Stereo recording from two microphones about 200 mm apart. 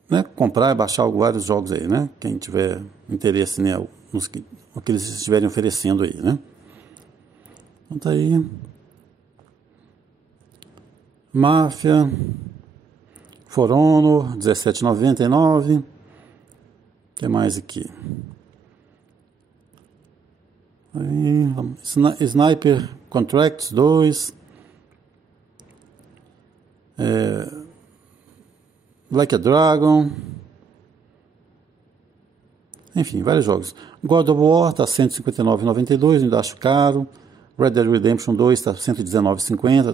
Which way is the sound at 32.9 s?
20° right (ahead or behind).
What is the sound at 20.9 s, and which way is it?
A man's voice, 20° right (ahead or behind).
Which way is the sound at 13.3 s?
20° right (ahead or behind).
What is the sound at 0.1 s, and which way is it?
Speech, 20° right (ahead or behind).